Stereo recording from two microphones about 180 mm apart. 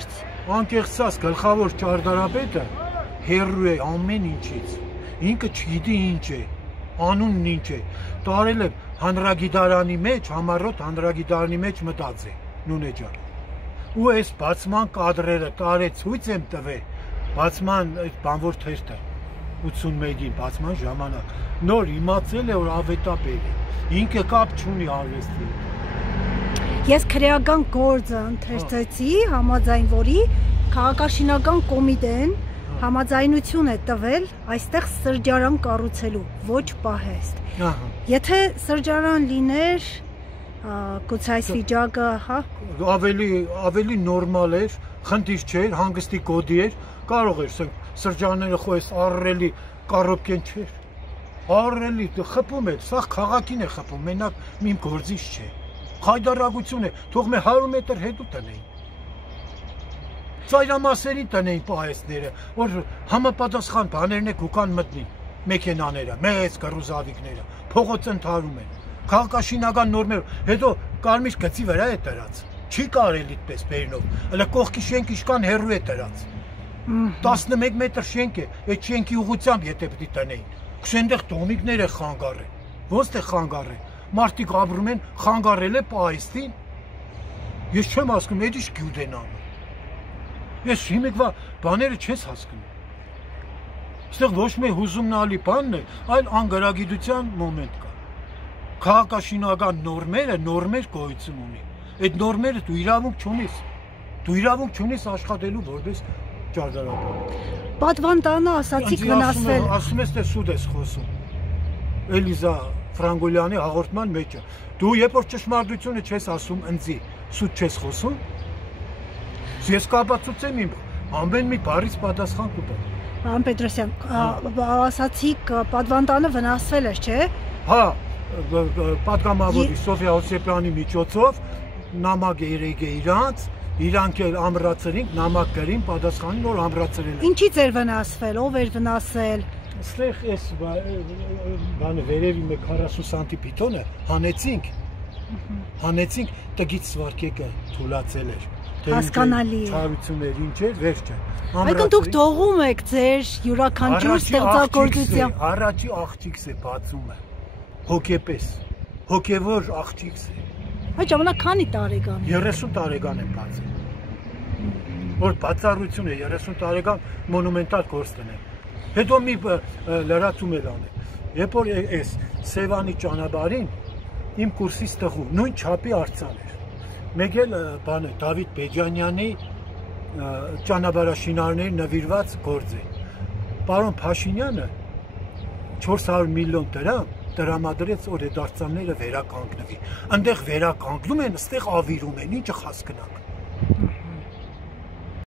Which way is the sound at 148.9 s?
10° left (ahead or behind).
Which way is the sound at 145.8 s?
40° left (ahead or behind).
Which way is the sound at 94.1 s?
5° left (ahead or behind).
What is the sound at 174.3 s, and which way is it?
Speech, 10° left (ahead or behind).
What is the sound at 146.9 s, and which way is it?
Speech, 35° left (ahead or behind).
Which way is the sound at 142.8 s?
35° left (ahead or behind).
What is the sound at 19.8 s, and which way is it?
A man's voice, 5° left (ahead or behind).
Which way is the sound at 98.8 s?
Centre (ahead or behind).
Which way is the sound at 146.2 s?
55° left (ahead or behind).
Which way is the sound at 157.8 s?
5° left (ahead or behind).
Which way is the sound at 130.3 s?
5° left (ahead or behind).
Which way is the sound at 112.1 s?
5° left (ahead or behind).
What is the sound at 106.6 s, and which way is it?
Speech, 5° left (ahead or behind).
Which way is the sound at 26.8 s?
10° left (ahead or behind).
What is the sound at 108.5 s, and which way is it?
A man's voice, centre (ahead or behind).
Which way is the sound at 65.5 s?
5° left (ahead or behind).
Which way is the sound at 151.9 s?
5° left (ahead or behind).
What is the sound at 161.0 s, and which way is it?
Speech, 5° left (ahead or behind).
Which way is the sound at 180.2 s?
10° left (ahead or behind).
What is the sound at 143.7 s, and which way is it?
Speech, 55° left (ahead or behind).